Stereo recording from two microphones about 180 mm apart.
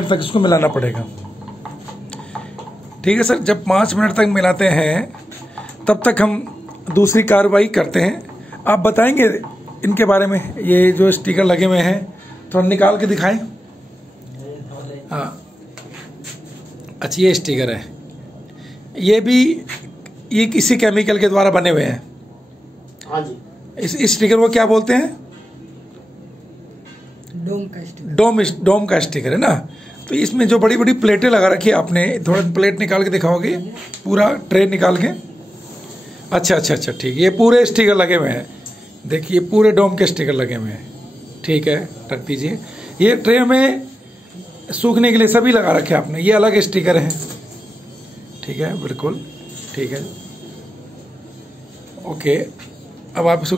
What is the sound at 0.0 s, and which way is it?
Speech, 30° left (ahead or behind).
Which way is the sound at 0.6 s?
10° left (ahead or behind).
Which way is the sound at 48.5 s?
5° right (ahead or behind).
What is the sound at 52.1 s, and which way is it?
Speech, 10° right (ahead or behind).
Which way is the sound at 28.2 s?
5° left (ahead or behind).